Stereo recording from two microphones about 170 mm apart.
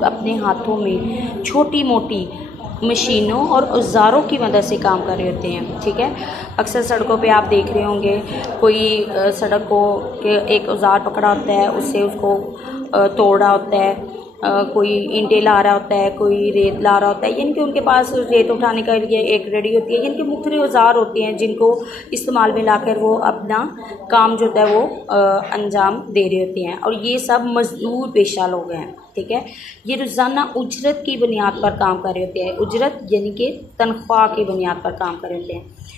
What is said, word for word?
अपने हाथों में छोटी मोटी मशीनों और औज़ारों की मदद से काम कर रहे होते हैं। ठीक है, अक्सर सड़कों पे आप देख रहे होंगे कोई सड़क को के एक औज़ार पकड़ा होता है, उससे उसको तोड़ रहा होता है, कोई ईंटें ला रहा होता है, कोई रेत ला रहा होता है, यानी कि उनके पास रेत उठाने के लिए एक रेडी होती है, यानी कि मुख्तलिफ औज़ार होते हैं जिनको इस्तेमाल में लाकर वो अपना काम जो होता है वो अंजाम दे रहे होते हैं। और ये सब मजदूर पेशा लोग हैं। ठीक है, ये रोज़ाना उजरत की बुनियाद पर काम कर रहे होते हैं। उजरत यानी कि तनख्वाह की बुनियाद पर काम कर रहे होते हैं।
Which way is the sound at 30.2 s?
5° right (ahead or behind).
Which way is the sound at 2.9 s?
Centre (ahead or behind).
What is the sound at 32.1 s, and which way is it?
A woman's voice, 45° left (ahead or behind).